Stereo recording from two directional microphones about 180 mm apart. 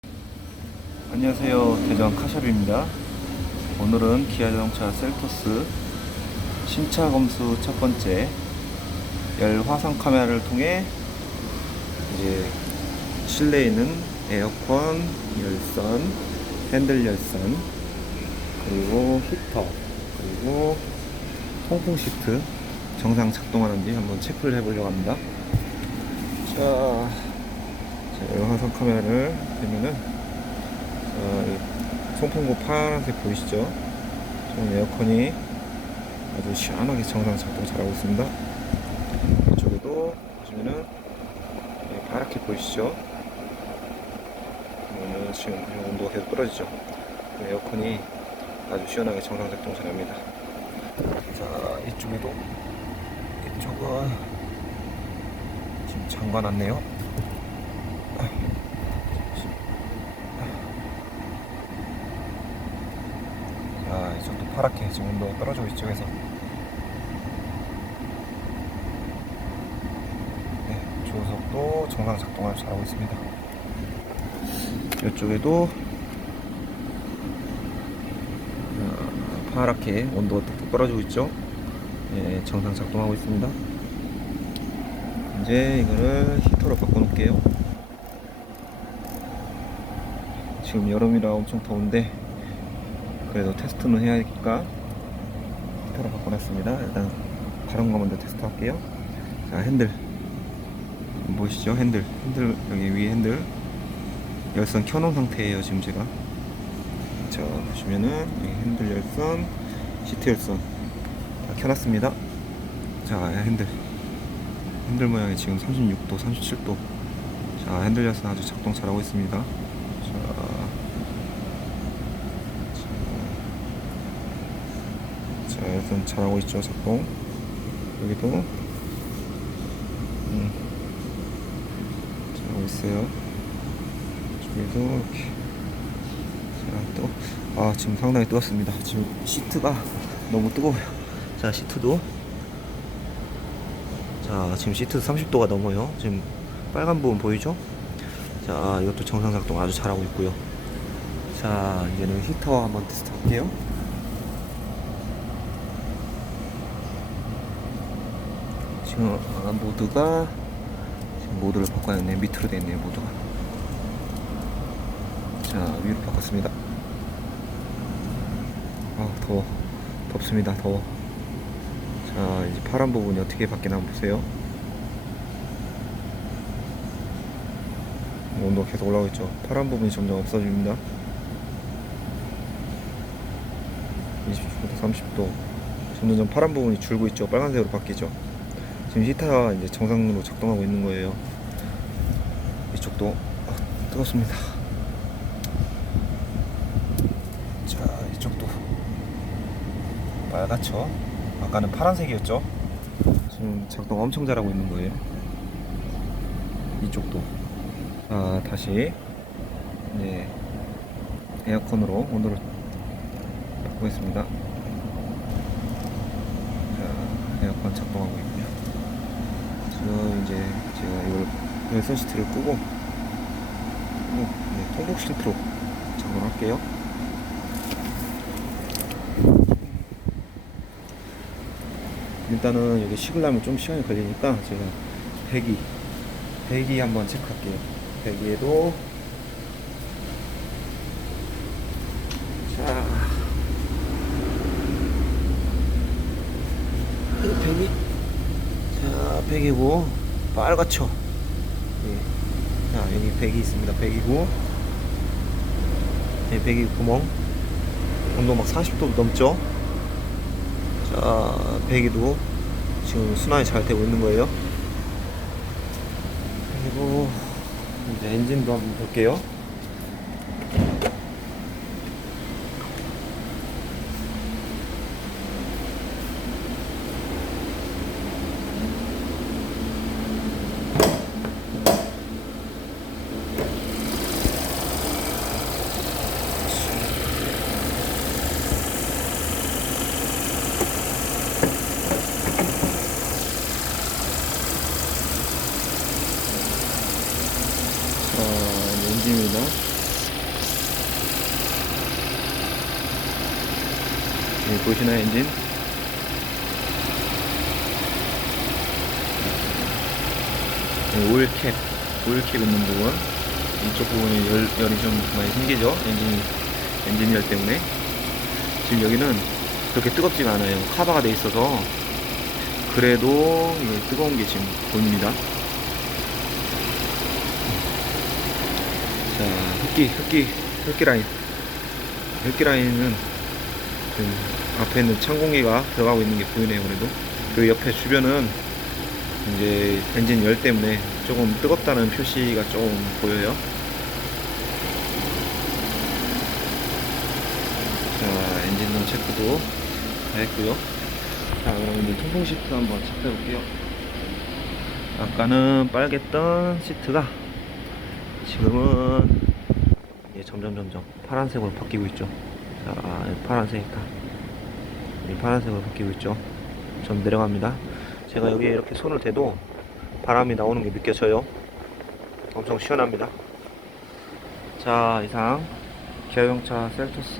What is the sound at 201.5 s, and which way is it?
Speech, centre (ahead or behind).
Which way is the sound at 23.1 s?
Centre (ahead or behind).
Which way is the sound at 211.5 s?
Centre (ahead or behind).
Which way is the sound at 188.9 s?
5° right (ahead or behind).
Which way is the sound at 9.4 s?
5° left (ahead or behind).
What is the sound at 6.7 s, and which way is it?
Speech, centre (ahead or behind).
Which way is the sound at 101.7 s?
Centre (ahead or behind).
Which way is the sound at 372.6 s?
5° right (ahead or behind).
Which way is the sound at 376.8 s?
5° left (ahead or behind).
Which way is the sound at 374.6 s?
5° right (ahead or behind).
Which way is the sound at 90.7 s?
Centre (ahead or behind).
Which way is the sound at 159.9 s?
20° right (ahead or behind).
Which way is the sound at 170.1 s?
10° right (ahead or behind).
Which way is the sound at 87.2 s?
5° right (ahead or behind).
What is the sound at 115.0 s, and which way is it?
Speech, 5° right (ahead or behind).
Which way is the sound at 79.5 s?
Centre (ahead or behind).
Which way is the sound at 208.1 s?
5° right (ahead or behind).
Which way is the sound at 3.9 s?
10° left (ahead or behind).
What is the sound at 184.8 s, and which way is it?
Speech, 5° right (ahead or behind).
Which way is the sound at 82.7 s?
5° left (ahead or behind).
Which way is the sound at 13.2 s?
Centre (ahead or behind).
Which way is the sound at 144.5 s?
Centre (ahead or behind).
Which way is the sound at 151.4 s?
10° right (ahead or behind).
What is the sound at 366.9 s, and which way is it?
Speech, 5° left (ahead or behind).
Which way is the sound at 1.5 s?
5° left (ahead or behind).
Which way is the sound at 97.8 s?
15° right (ahead or behind).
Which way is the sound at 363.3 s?
5° left (ahead or behind).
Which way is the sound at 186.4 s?
5° right (ahead or behind).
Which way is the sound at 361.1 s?
Centre (ahead or behind).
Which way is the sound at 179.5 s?
5° right (ahead or behind).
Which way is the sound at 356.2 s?
10° left (ahead or behind).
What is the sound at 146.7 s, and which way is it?
Speech, 5° left (ahead or behind).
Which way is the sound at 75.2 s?
5° right (ahead or behind).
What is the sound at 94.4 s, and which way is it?
Speech, 5° right (ahead or behind).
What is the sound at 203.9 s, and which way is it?
Speech, 10° right (ahead or behind).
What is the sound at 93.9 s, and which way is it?
Speech, 5° right (ahead or behind).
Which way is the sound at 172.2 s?
10° right (ahead or behind).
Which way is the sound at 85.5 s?
5° right (ahead or behind).